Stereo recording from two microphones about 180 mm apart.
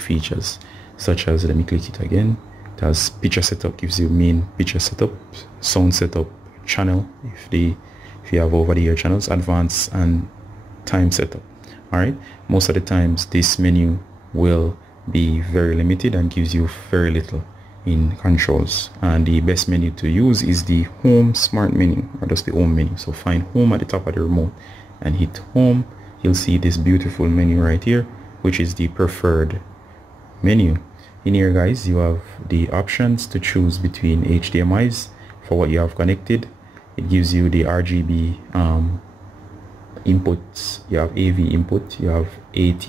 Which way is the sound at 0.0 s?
5° left (ahead or behind).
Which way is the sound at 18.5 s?
10° left (ahead or behind).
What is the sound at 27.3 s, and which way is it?
Speech, 5° left (ahead or behind).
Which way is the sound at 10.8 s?
5° left (ahead or behind).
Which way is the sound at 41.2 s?
20° right (ahead or behind).